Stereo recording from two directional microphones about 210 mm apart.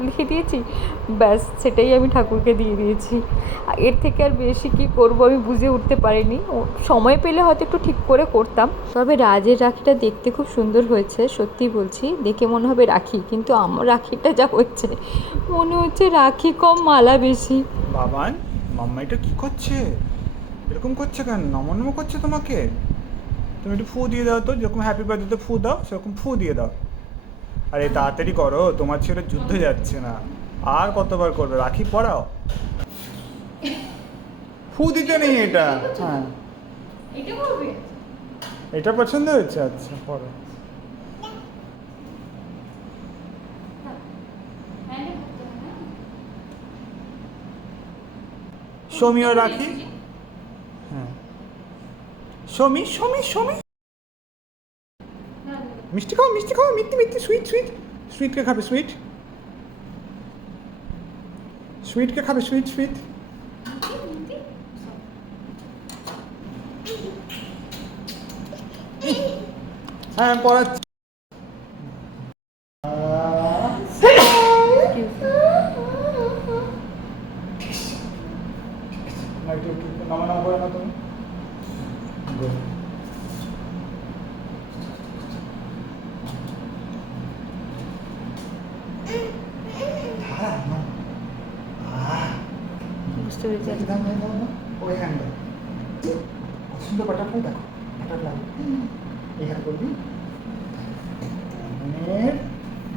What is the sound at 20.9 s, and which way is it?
A man's voice, 5° left (ahead or behind).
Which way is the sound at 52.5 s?
15° right (ahead or behind).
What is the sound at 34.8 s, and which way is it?
A woman's voice, 15° right (ahead or behind).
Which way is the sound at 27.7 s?
5° left (ahead or behind).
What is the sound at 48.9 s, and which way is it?
A woman's voice, 15° right (ahead or behind).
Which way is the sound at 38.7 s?
15° right (ahead or behind).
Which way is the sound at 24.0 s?
5° left (ahead or behind).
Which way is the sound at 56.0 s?
10° right (ahead or behind).